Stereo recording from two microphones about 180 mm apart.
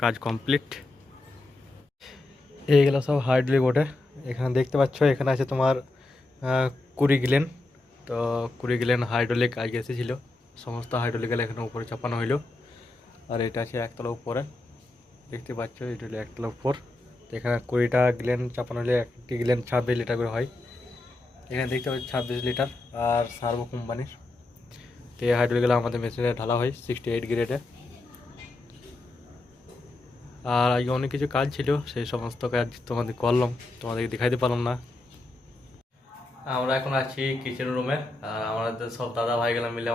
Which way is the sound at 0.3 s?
Centre (ahead or behind).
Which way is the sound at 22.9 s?
15° left (ahead or behind).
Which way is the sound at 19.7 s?
5° right (ahead or behind).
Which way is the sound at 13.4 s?
15° left (ahead or behind).